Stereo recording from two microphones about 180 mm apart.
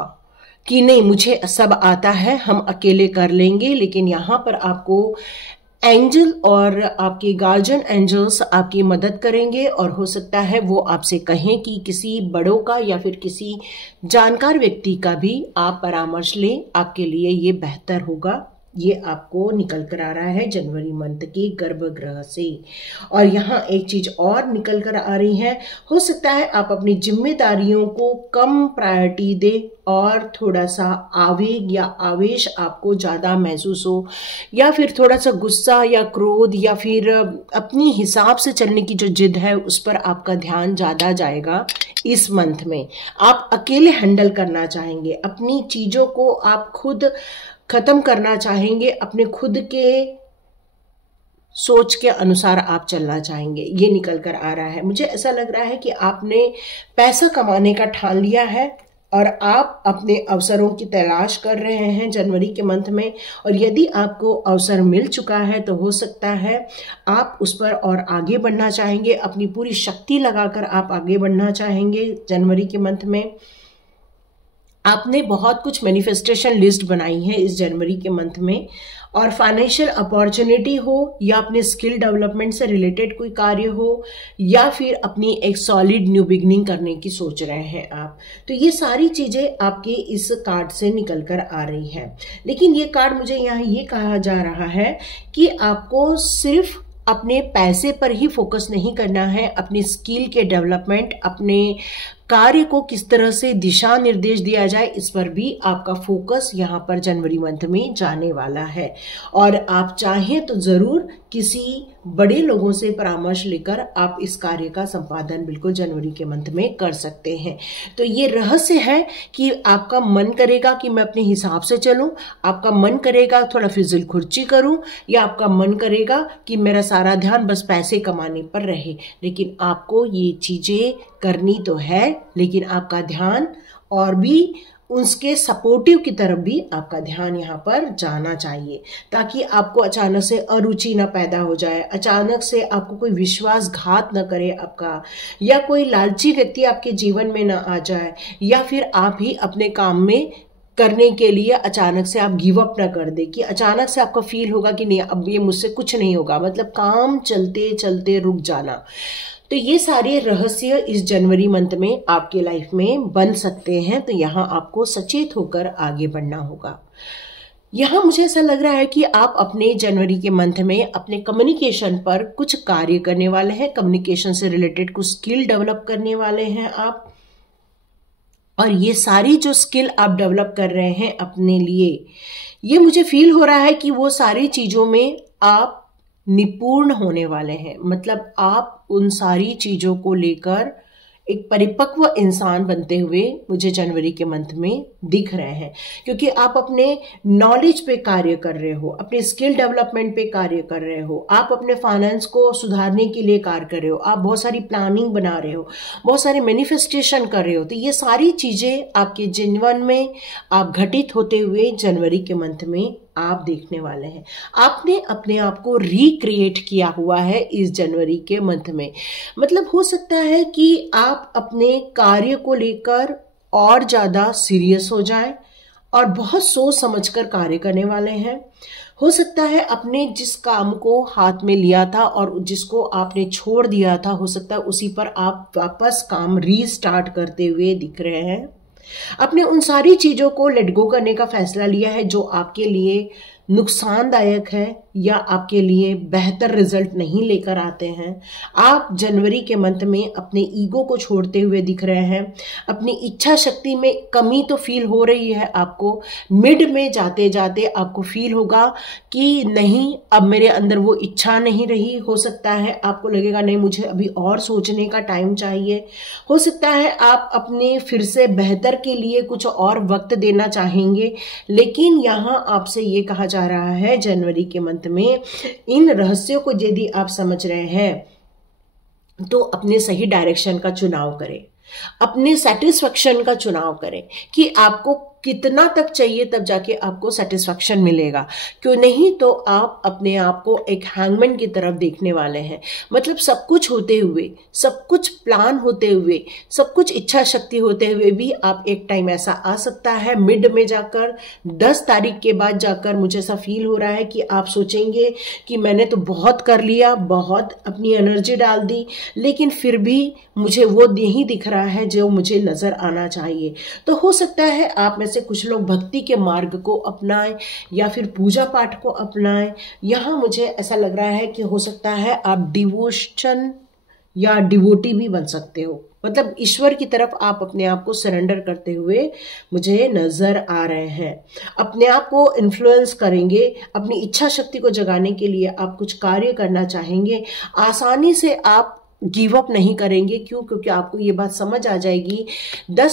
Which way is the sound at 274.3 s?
70° right (ahead or behind).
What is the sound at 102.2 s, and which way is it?
A woman's voice, 75° right (ahead or behind).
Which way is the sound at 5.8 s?
65° right (ahead or behind).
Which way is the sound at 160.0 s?
50° right (ahead or behind).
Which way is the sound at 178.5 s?
60° right (ahead or behind).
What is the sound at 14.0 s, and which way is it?
A woman's voice, 75° right (ahead or behind).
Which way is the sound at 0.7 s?
60° right (ahead or behind).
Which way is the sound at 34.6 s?
55° right (ahead or behind).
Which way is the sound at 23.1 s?
65° right (ahead or behind).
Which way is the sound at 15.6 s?
30° right (ahead or behind).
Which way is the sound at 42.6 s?
40° right (ahead or behind).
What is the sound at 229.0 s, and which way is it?
A woman's voice, 60° right (ahead or behind).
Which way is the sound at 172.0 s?
55° right (ahead or behind).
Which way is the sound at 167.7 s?
45° right (ahead or behind).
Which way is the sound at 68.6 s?
70° right (ahead or behind).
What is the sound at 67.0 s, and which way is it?
Speech, 70° right (ahead or behind).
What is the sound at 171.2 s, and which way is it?
Speech, 35° right (ahead or behind).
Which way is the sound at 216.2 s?
35° right (ahead or behind).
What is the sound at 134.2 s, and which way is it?
Speech, 65° right (ahead or behind).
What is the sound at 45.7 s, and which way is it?
Speech, 75° right (ahead or behind).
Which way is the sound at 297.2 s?
60° right (ahead or behind).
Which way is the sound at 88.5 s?
60° right (ahead or behind).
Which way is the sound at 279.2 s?
60° right (ahead or behind).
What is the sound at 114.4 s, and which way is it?
Speech, 55° right (ahead or behind).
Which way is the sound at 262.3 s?
45° right (ahead or behind).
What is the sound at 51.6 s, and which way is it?
Speech, 85° right.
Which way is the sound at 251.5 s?
60° right (ahead or behind).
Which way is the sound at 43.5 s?
65° right (ahead or behind).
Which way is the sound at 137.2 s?
55° right (ahead or behind).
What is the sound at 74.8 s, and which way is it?
Speech, 60° right (ahead or behind).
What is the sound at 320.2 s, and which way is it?
Speech, 45° right (ahead or behind).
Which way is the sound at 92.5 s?
55° right (ahead or behind).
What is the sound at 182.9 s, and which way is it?
Speech, 60° right (ahead or behind).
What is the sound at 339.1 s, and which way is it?
A woman's voice, 75° right (ahead or behind).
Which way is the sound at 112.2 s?
70° right (ahead or behind).